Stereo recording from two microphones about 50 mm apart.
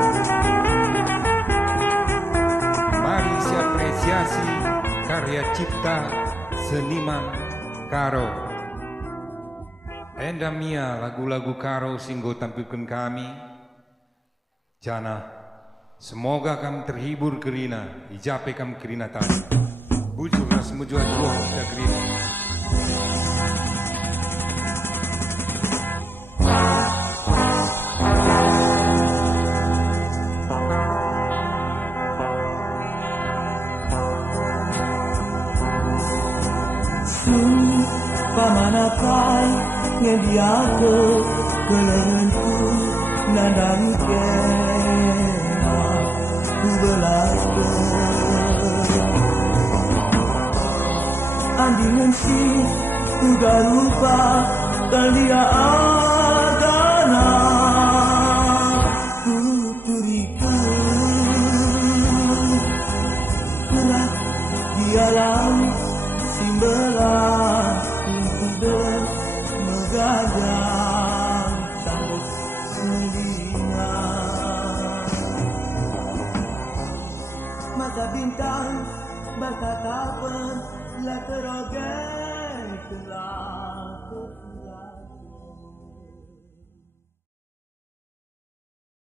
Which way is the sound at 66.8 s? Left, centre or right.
Left.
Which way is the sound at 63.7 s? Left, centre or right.
Left.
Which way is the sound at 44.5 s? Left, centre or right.
Left.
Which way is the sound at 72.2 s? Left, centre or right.
Left.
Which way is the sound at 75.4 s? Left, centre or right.
Left.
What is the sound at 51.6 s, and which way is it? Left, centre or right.
Music, left.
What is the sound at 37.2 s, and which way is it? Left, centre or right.
Music, left.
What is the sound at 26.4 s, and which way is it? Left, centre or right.
Music, left.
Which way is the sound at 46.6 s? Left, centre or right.
Left.